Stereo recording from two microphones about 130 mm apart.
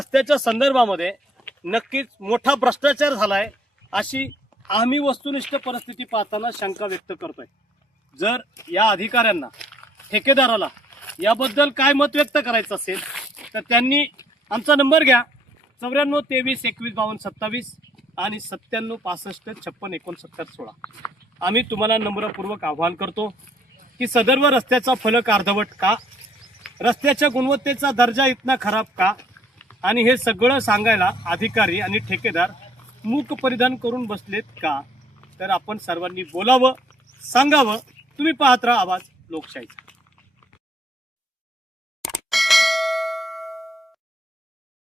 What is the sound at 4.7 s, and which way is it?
Speech, 40° left (ahead or behind).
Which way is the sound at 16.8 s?
15° right (ahead or behind).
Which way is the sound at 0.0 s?
Centre (ahead or behind).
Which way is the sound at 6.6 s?
30° left (ahead or behind).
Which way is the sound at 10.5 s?
15° left (ahead or behind).